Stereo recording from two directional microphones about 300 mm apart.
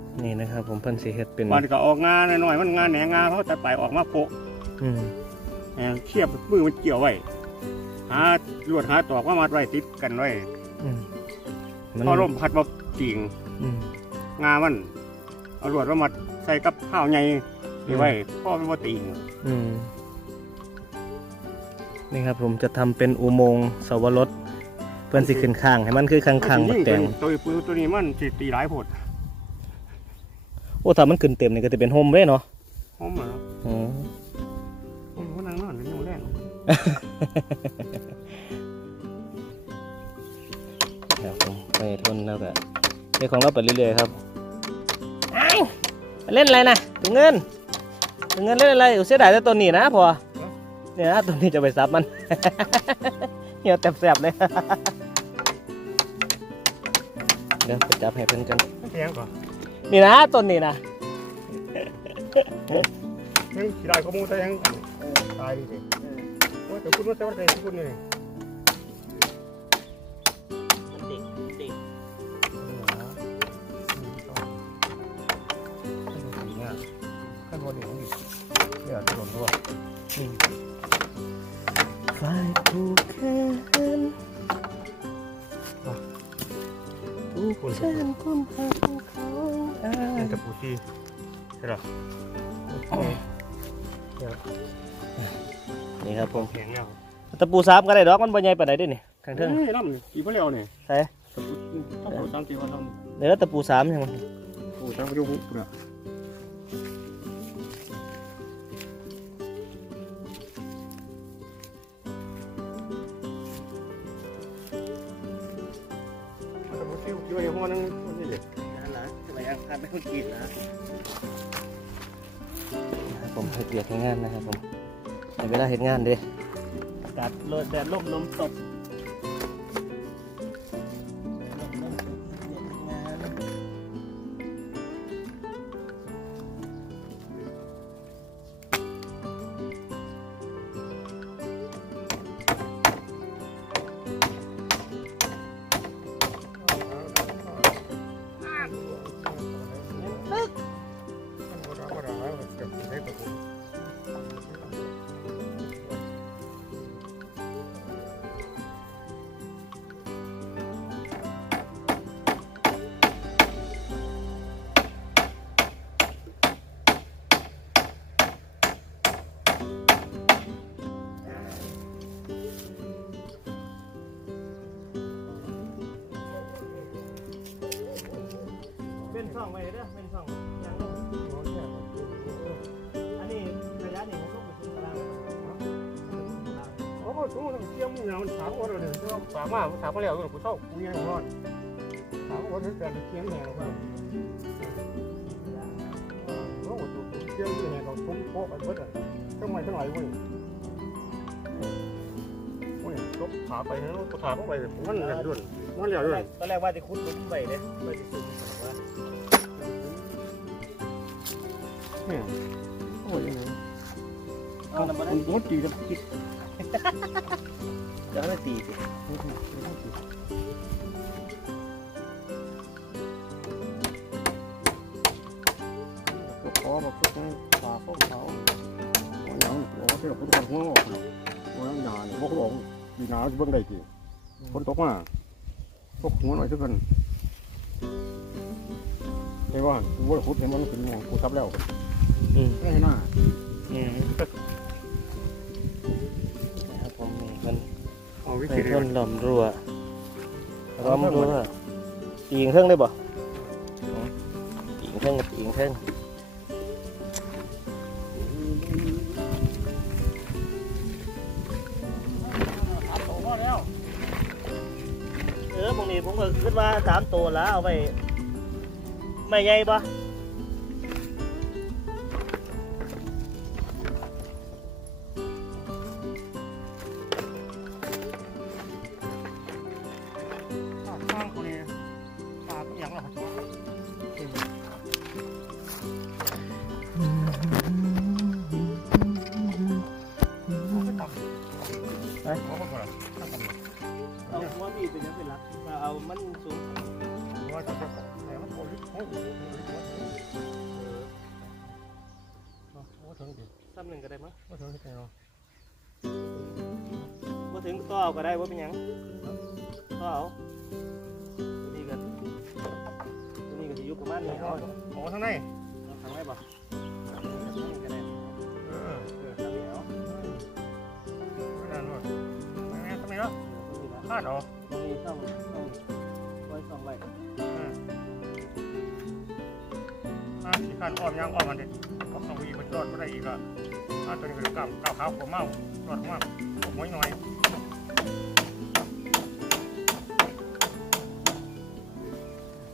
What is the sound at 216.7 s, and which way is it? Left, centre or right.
Speech, centre.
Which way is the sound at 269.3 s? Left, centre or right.
Centre.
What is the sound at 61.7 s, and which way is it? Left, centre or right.
Music, centre.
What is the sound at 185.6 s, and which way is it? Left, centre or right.
Music, centre.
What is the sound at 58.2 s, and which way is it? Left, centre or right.
Speech, centre.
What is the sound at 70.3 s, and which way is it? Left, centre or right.
Music, centre.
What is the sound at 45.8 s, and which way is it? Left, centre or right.
Music, right.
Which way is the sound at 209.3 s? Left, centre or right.
Centre.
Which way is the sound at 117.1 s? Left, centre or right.
Centre.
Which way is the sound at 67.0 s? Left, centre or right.
Centre.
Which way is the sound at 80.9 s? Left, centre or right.
Centre.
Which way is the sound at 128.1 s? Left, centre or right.
Centre.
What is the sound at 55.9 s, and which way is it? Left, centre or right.
Music, right.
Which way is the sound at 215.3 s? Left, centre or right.
Left.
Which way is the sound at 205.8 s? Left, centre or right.
Centre.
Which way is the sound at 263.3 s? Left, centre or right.
Centre.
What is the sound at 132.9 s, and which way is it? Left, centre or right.
Music, centre.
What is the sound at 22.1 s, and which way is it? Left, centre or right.
Speech, centre.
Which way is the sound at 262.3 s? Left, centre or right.
Centre.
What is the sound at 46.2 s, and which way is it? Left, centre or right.
Speech, centre.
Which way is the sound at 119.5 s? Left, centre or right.
Right.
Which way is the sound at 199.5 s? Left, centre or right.
Centre.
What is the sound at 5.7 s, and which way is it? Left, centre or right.
Speech, centre.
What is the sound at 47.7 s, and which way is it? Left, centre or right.
Music, centre.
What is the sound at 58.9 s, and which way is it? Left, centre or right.
Speech, centre.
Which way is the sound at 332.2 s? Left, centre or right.
Centre.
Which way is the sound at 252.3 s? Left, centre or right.
Centre.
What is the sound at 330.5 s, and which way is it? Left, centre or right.
Speech, centre.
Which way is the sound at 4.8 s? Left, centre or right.
Centre.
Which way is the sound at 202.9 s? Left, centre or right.
Centre.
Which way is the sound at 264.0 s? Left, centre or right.
Centre.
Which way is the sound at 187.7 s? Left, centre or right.
Centre.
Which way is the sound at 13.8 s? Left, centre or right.
Centre.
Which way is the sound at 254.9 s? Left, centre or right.
Centre.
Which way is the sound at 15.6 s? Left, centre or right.
Centre.